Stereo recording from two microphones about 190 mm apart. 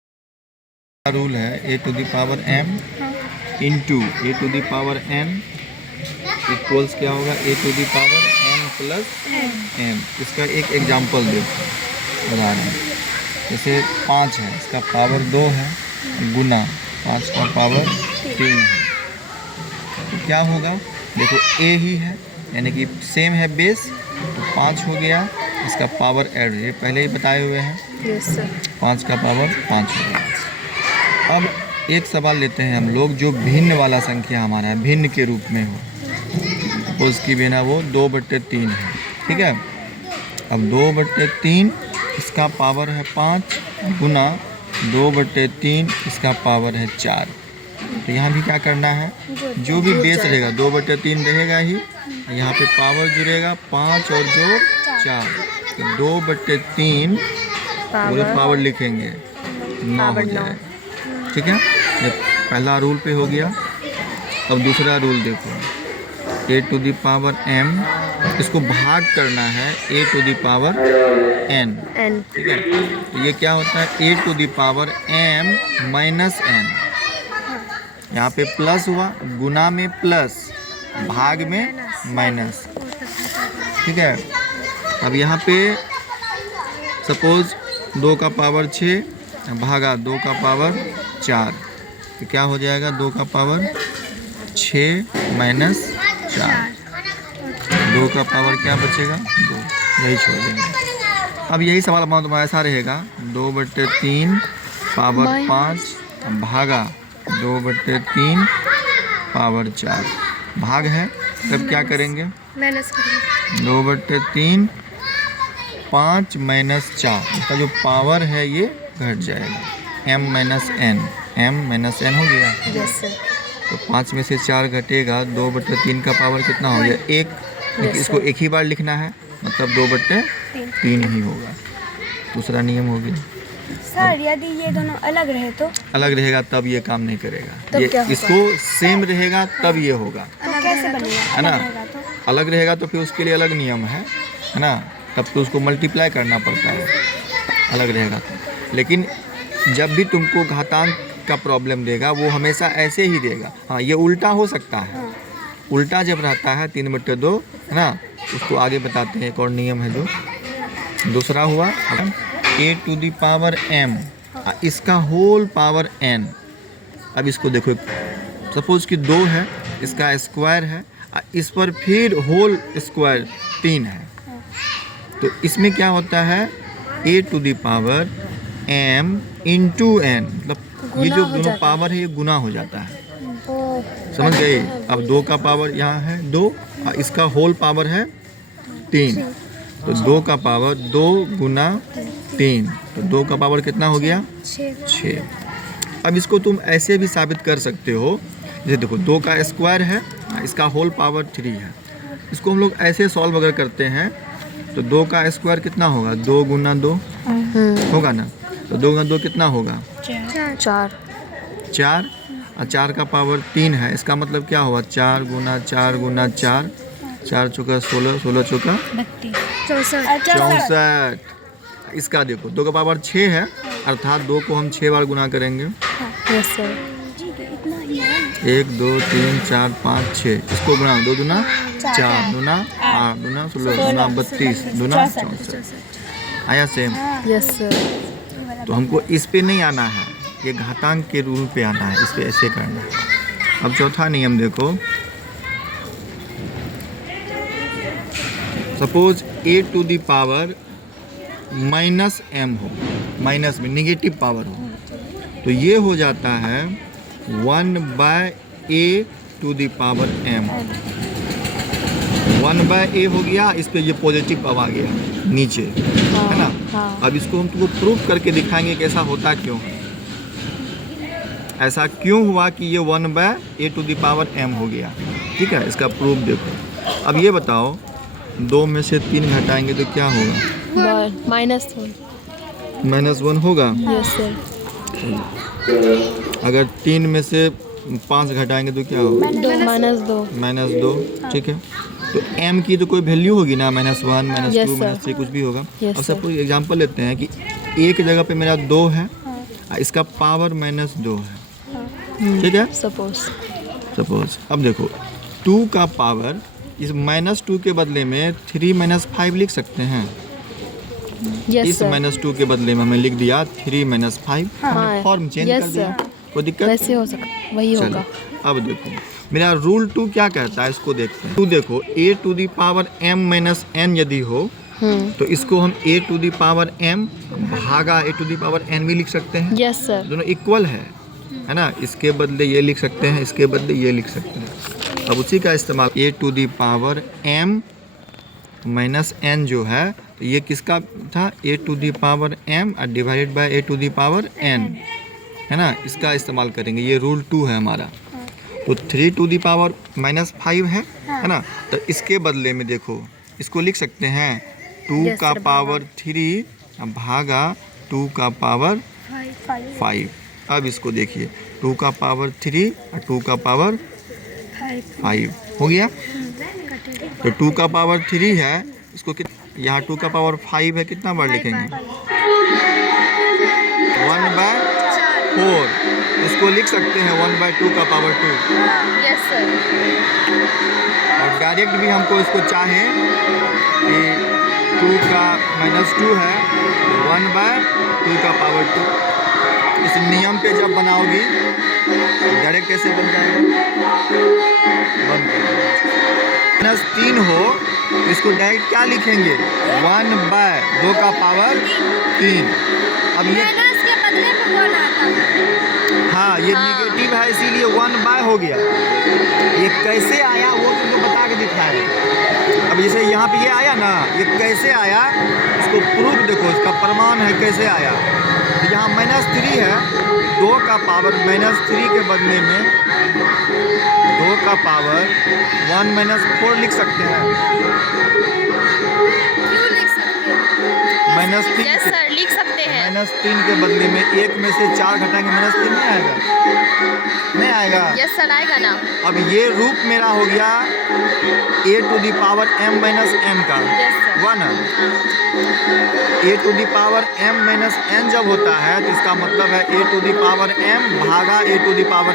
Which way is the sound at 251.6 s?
55° right (ahead or behind).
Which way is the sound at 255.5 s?
50° right (ahead or behind).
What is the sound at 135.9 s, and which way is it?
Speech, 60° right (ahead or behind).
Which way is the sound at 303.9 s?
45° right (ahead or behind).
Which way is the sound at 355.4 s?
45° right (ahead or behind).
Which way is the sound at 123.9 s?
55° right (ahead or behind).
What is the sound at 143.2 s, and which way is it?
Speech, 50° right (ahead or behind).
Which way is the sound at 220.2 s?
40° right (ahead or behind).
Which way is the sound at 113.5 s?
55° right (ahead or behind).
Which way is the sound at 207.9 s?
50° right (ahead or behind).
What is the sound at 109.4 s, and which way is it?
A child's voice, 55° right (ahead or behind).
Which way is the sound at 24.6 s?
60° right (ahead or behind).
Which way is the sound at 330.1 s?
50° right (ahead or behind).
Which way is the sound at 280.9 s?
35° left (ahead or behind).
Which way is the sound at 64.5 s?
60° right (ahead or behind).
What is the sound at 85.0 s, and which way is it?
Speech, 60° right (ahead or behind).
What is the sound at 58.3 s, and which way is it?
Speech, 60° right (ahead or behind).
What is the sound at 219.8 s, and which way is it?
Speech, 60° right (ahead or behind).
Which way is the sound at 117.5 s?
65° right (ahead or behind).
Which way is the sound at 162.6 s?
65° right (ahead or behind).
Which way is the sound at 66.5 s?
60° right (ahead or behind).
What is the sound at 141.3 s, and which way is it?
Speech, 50° right (ahead or behind).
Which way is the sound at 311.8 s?
45° right (ahead or behind).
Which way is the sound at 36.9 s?
70° right (ahead or behind).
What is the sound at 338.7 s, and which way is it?
Speech, 50° right (ahead or behind).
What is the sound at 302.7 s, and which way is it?
Speech, 35° left (ahead or behind).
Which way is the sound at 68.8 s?
60° right (ahead or behind).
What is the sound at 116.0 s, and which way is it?
A child's voice, 60° right (ahead or behind).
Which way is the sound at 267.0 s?
45° right (ahead or behind).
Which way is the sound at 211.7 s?
50° right (ahead or behind).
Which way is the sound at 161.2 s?
55° right (ahead or behind).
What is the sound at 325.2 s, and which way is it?
Speech, 50° right (ahead or behind).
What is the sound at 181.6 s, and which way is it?
Speech, 50° right (ahead or behind).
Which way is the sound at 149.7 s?
50° right (ahead or behind).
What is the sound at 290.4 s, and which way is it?
Speech, 40° right (ahead or behind).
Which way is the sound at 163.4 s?
55° right (ahead or behind).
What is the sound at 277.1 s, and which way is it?
Speech, 40° right (ahead or behind).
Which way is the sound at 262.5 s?
45° right (ahead or behind).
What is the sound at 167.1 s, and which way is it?
Speech, 55° right (ahead or behind).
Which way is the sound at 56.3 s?
60° right (ahead or behind).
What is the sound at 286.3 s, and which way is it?
Speech, 45° right (ahead or behind).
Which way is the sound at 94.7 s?
70° right (ahead or behind).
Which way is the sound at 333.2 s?
50° right (ahead or behind).